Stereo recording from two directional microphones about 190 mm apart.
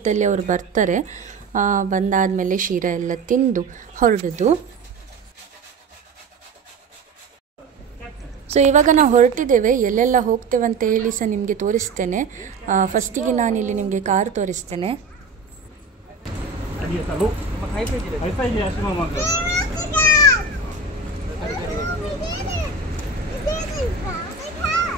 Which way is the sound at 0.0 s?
40° right (ahead or behind).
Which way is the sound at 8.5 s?
35° right (ahead or behind).